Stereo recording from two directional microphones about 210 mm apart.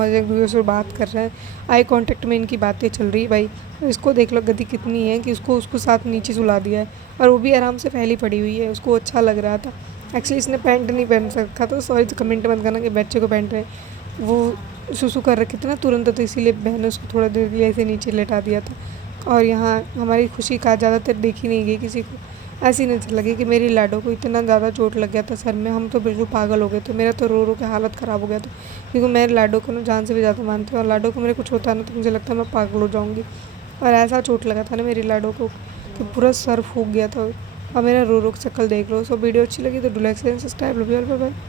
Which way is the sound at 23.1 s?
40° right (ahead or behind).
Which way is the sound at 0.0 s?
40° right (ahead or behind).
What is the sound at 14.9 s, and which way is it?
Speech, 35° right (ahead or behind).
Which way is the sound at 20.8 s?
35° right (ahead or behind).